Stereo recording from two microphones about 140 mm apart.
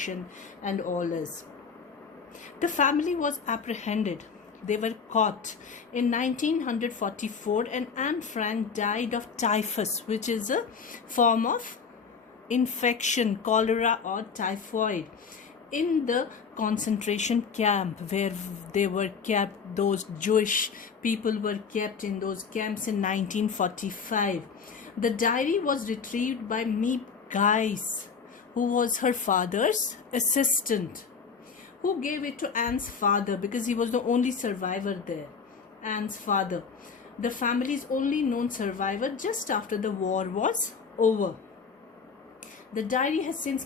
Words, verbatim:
and all is. The family was apprehended. They were caught in nineteen forty-four, and Anne Frank died of typhus, which is a form of infection, cholera or typhoid, in the concentration camp where they were kept. Those Jewish people were kept in those camps in nineteen forty-five. The diary was retrieved by Miep Guyse, who was her father's assistant, who gave it to Anne's father because he was the only survivor there. Anne's father, the family's only known survivor just after the war was over. The diary has since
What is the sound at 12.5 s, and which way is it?
A woman's voice, 60° left (ahead or behind).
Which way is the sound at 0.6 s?
65° left (ahead or behind).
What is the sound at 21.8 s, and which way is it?
Speech, 75° left (ahead or behind).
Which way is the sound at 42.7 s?
70° left (ahead or behind).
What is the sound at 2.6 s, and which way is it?
A woman's voice, 65° left (ahead or behind).